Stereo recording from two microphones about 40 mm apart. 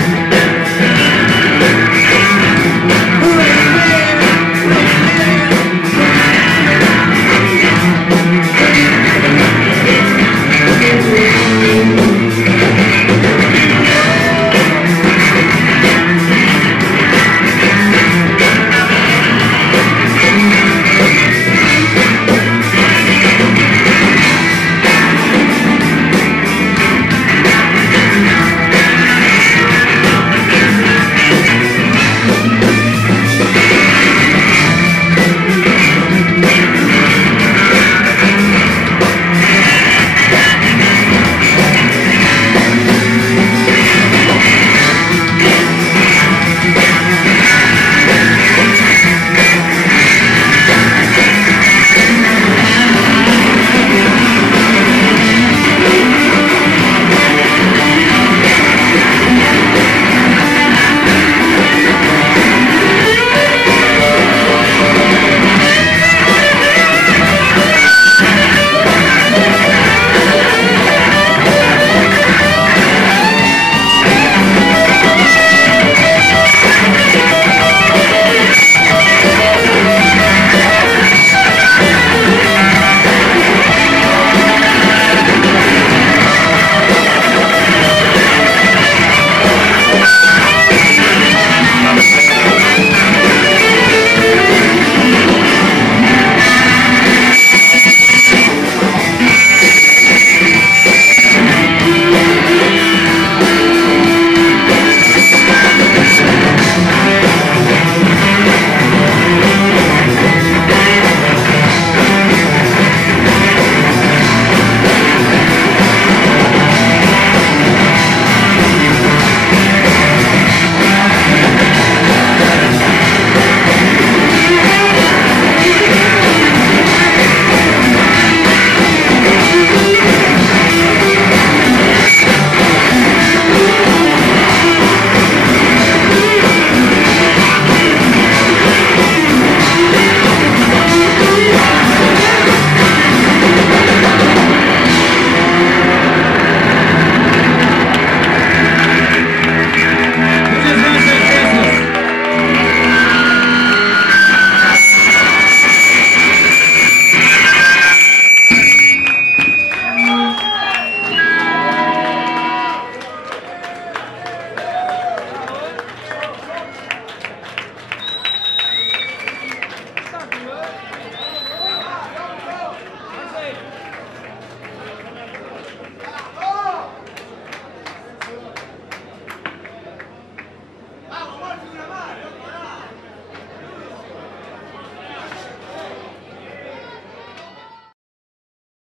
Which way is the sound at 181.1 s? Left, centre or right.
Centre.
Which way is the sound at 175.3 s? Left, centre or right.
Centre.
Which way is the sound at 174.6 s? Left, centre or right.
Centre.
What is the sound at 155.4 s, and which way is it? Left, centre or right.
Jet engine, left.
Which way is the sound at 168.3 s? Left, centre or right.
Centre.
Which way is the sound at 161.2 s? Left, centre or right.
Centre.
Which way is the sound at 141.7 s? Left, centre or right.
Centre.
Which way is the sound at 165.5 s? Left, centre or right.
Centre.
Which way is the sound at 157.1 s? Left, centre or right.
Left.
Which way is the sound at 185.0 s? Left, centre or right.
Centre.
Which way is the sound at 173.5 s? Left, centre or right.
Centre.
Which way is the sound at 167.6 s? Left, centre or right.
Centre.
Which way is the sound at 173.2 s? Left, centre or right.
Centre.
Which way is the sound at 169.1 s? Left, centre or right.
Centre.